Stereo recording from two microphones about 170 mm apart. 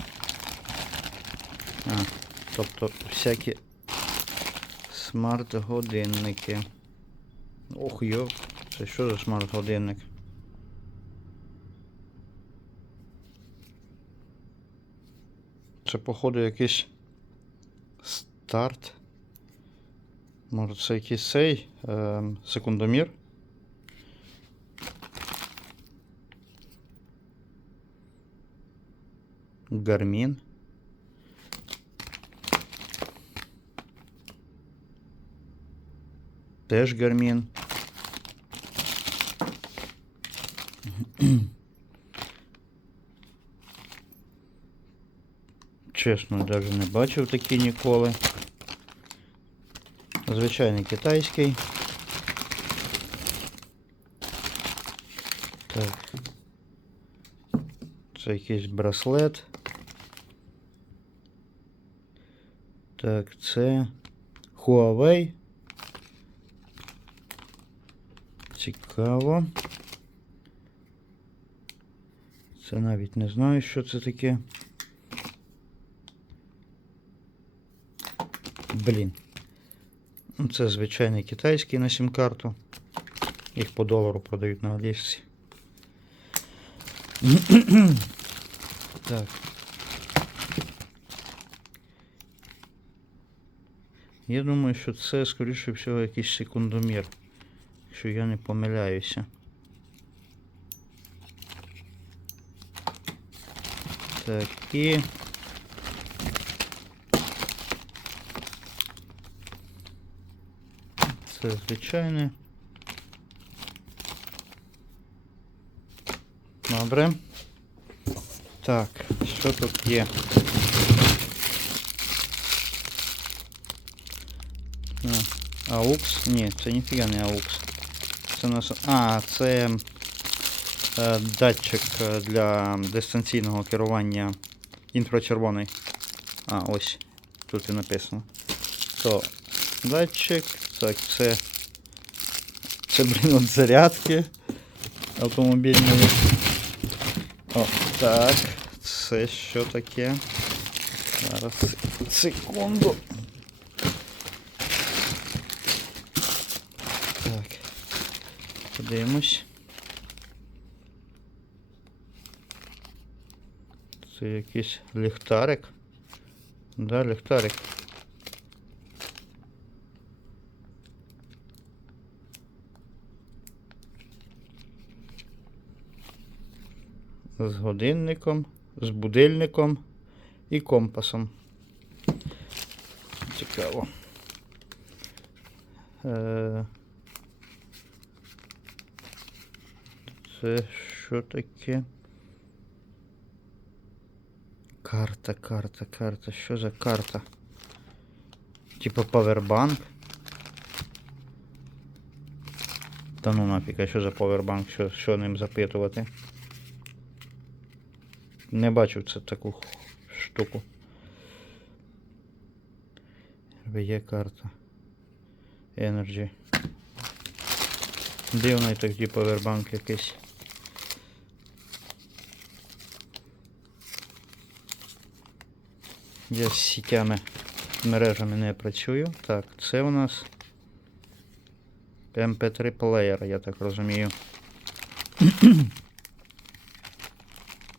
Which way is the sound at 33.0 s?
15° right (ahead or behind).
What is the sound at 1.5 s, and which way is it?
Crumpling, 20° right (ahead or behind).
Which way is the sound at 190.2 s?
5° right (ahead or behind).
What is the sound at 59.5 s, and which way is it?
Crumpling, 25° right (ahead or behind).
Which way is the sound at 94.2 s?
5° right (ahead or behind).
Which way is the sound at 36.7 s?
Centre (ahead or behind).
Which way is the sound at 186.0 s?
10° right (ahead or behind).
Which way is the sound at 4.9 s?
Centre (ahead or behind).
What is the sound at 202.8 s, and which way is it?
Speech, 5° right (ahead or behind).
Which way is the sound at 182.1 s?
10° right (ahead or behind).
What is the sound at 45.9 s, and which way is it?
Speech, 10° right (ahead or behind).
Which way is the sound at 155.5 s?
70° right (ahead or behind).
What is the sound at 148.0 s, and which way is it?
Speech, 5° left (ahead or behind).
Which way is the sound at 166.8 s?
5° right (ahead or behind).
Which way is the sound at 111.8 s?
5° right (ahead or behind).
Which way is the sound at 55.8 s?
10° right (ahead or behind).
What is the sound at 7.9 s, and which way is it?
Speech, centre (ahead or behind).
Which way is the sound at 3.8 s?
15° right (ahead or behind).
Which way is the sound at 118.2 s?
Centre (ahead or behind).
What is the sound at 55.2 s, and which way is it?
Crumpling, 30° right (ahead or behind).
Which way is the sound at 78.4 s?
5° right (ahead or behind).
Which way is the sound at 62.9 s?
5° right (ahead or behind).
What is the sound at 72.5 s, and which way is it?
Speech, 5° right (ahead or behind).